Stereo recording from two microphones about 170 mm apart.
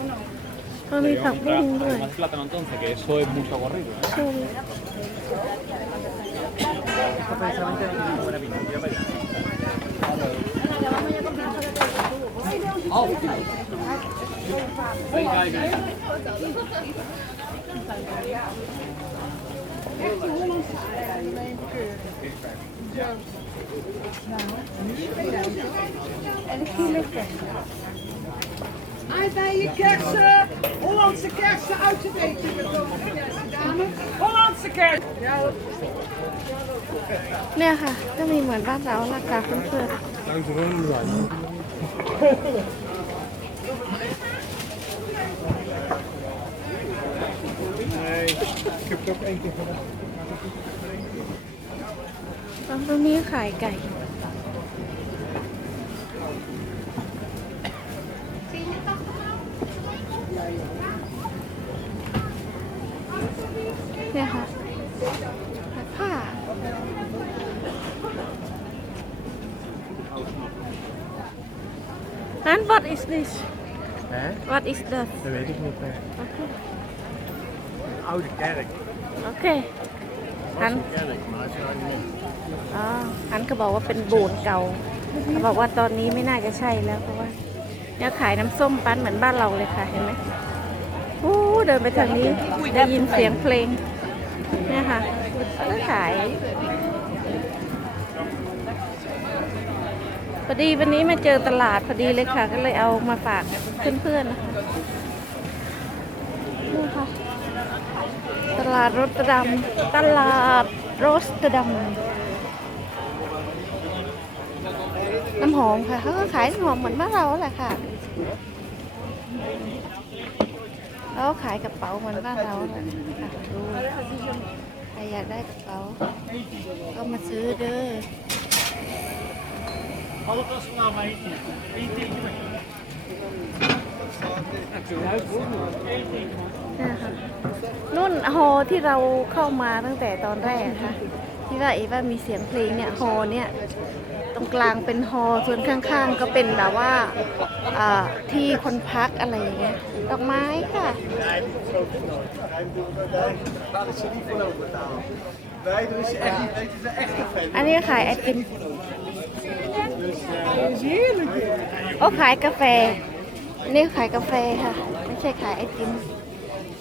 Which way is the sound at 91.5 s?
15° right (ahead or behind).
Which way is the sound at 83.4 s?
Centre (ahead or behind).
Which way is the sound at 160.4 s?
45° right (ahead or behind).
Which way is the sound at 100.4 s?
Centre (ahead or behind).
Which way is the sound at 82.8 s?
15° right (ahead or behind).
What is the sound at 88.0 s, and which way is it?
Speech, 10° right (ahead or behind).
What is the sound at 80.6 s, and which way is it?
Speech, 10° right (ahead or behind).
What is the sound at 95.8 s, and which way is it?
Chatter, 5° right (ahead or behind).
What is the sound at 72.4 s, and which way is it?
A woman's voice, centre (ahead or behind).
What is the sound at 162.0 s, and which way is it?
Speech, 5° left (ahead or behind).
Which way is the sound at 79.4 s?
10° right (ahead or behind).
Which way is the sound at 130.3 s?
35° right (ahead or behind).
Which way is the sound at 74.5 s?
5° right (ahead or behind).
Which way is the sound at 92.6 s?
5° left (ahead or behind).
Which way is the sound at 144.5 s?
Centre (ahead or behind).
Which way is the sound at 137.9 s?
10° right (ahead or behind).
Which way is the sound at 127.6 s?
Centre (ahead or behind).